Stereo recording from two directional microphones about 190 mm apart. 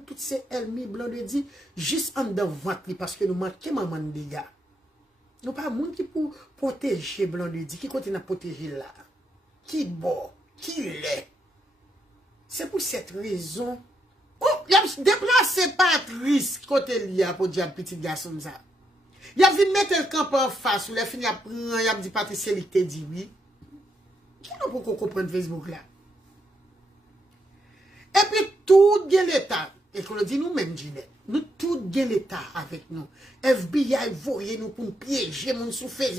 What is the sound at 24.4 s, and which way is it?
Speech, centre (ahead or behind).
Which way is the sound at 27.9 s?
Centre (ahead or behind).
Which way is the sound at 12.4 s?
Centre (ahead or behind).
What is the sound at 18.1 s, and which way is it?
Speech, centre (ahead or behind).